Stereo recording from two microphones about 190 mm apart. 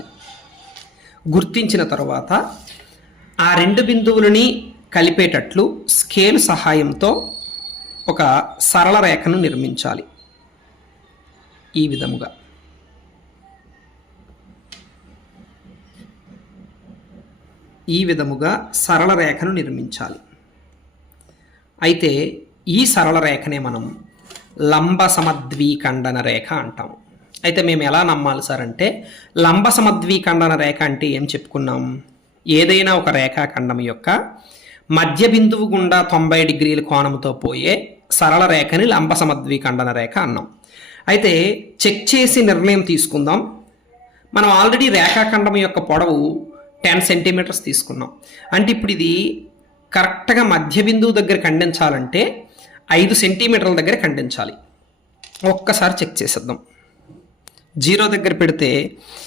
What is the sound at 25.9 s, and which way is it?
A man's voice, 65° left (ahead or behind).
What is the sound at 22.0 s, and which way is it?
Speech, 65° left (ahead or behind).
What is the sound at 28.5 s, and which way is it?
Speech, centre (ahead or behind).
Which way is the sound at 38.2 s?
65° left (ahead or behind).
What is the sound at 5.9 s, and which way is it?
Speech, 70° left (ahead or behind).